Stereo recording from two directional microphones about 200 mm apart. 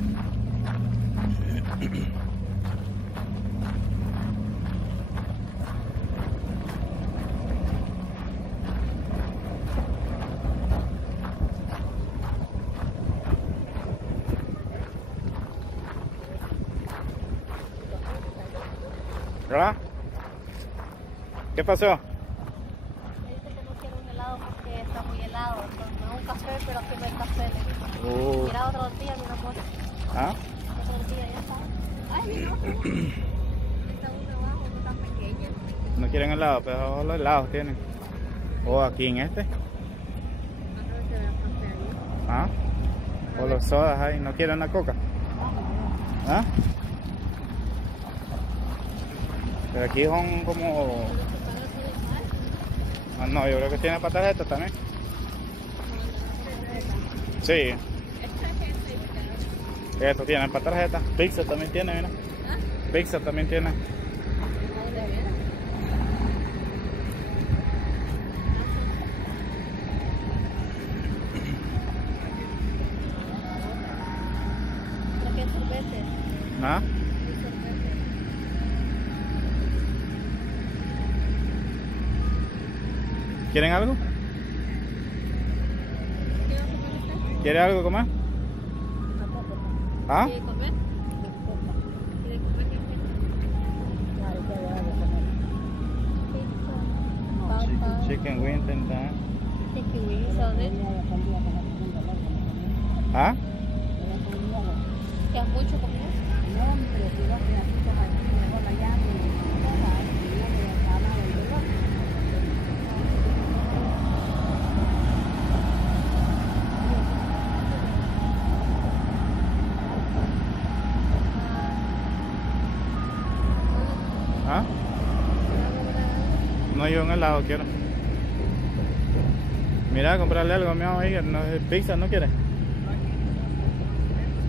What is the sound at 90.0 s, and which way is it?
Speech, centre (ahead or behind).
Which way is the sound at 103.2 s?
Centre (ahead or behind).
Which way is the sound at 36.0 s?
5° right (ahead or behind).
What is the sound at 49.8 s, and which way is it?
Speech, 15° right (ahead or behind).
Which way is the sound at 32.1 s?
50° right (ahead or behind).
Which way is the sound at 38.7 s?
15° right (ahead or behind).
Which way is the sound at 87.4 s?
Centre (ahead or behind).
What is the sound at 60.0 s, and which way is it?
Speech, centre (ahead or behind).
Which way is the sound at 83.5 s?
Centre (ahead or behind).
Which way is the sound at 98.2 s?
5° left (ahead or behind).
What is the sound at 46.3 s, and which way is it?
Speech, 20° right (ahead or behind).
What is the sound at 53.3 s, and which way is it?
Speech, 5° right (ahead or behind).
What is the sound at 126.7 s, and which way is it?
Vehicle, centre (ahead or behind).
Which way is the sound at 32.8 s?
5° right (ahead or behind).